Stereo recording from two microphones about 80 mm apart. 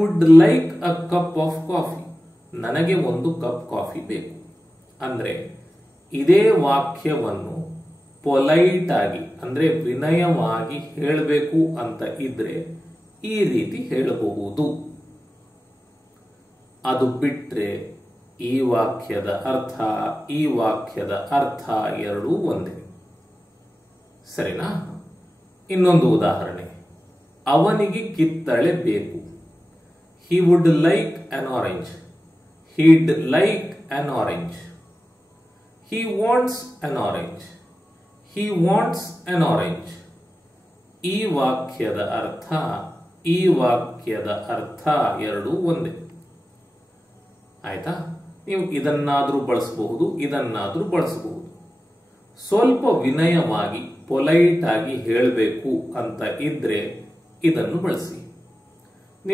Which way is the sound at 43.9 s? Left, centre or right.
Centre.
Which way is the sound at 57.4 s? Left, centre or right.
Centre.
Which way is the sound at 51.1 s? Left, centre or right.
Left.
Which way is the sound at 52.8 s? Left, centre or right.
Centre.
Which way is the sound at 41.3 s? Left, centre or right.
Centre.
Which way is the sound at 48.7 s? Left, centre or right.
Centre.